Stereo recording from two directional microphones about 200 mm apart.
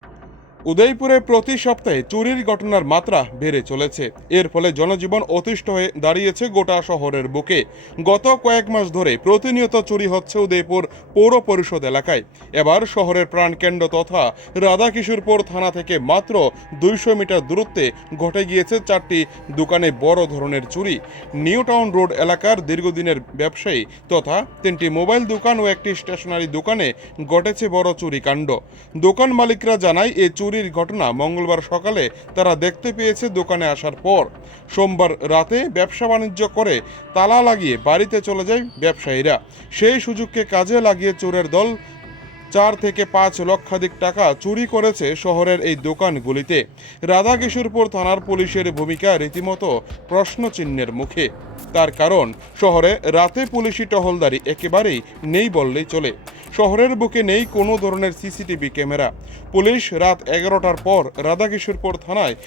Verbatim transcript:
উদয়পুরে প্রতি সপ্তাহে চুরির ঘটনার মাত্রা বেড়ে চলেছে। এর ফলে জনজীবন অতিষ্ঠ হয়ে দাঁড়িয়েছে গোটা শহরের বুকে। গত কয়েক মাস ধরে প্রতিনিয়ত চুরি হচ্ছে উদয়পুর পৌর পরিষদ এলাকায়। এবার শহরের প্রাণকেন্দ্র তথা রাধাকিশোরপুর থানা থেকে মাত্র দুইশো মিটার দূরত্বে ঘটে গিয়েছে চারটি দোকানে বড় ধরনের চুরি। নিউ টাউন রোড এলাকার দীর্ঘদিনের ব্যবসায়ী তথা তিনটি মোবাইল দোকান ও একটি স্টেশনারি দোকানে ঘটেছে বড় চুরি কাণ্ড। দোকান মালিকরা জানায় এই চুরির ঘটনা মঙ্গলবার সকালে তারা দেখতে পেয়েছে দোকানে আসার পর। সোমবার রাতে ব্যবসা বাণিজ্য করে তালা লাগিয়ে বাড়িতে চলে যায় ব্যবসায়ীরা। সেই সুযোগকে কাজে লাগিয়ে চোরের দল চার থেকে পাঁচ লক্ষাধিক টাকা চুরি করেছে শহরের এই দোকানগুলিতে। রাধাকিশোরপুর থানার পুলিশের ভূমিকা রীতিমতো প্রশ্নচিহ্নের মুখে। তার কারণ শহরে রাতে পুলিশি টহলদারি একেবারেই নেই বললেই চলে। শহরের বুকে নেই কোনো ধরনের সিসিটিভি ক্যামেরা। পুলিশ রাত এগারোটার পর রাধাকিশোরপুর থানায়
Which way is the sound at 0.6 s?
25° left (ahead or behind).